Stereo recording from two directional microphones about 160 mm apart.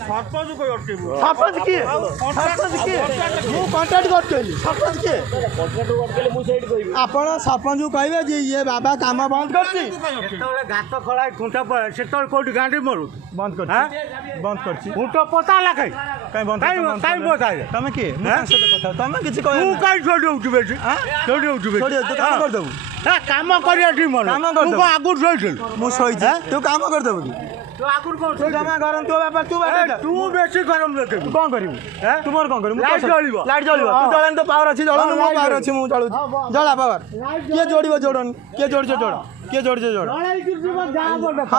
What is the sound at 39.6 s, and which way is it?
A man's voice, 10° right (ahead or behind).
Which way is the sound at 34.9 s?
30° left (ahead or behind).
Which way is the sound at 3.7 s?
25° left (ahead or behind).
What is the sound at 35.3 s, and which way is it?
A man's voice, 10° left (ahead or behind).